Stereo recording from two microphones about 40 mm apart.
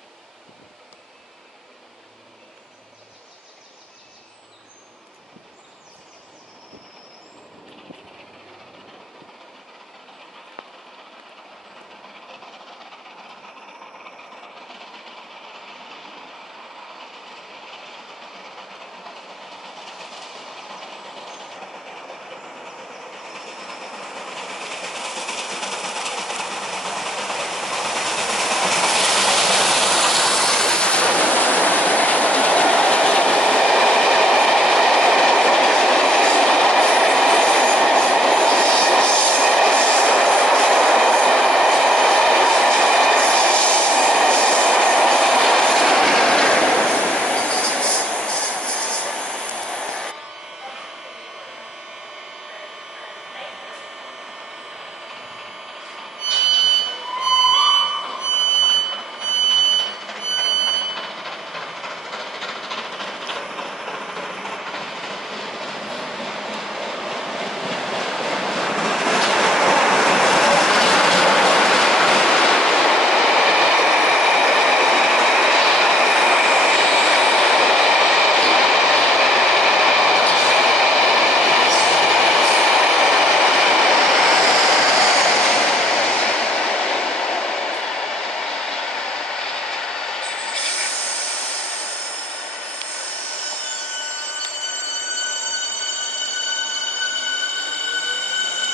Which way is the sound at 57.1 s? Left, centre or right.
Centre.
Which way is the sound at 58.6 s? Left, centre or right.
Centre.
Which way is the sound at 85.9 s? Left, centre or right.
Left.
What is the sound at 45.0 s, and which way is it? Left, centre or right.
Train, centre.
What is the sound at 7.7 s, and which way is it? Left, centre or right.
Train, centre.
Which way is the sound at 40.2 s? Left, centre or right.
Centre.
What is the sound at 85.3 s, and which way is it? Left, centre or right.
Vehicle, centre.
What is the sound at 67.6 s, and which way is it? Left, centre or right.
Train, centre.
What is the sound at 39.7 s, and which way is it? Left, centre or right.
Train, left.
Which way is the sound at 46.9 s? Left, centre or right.
Left.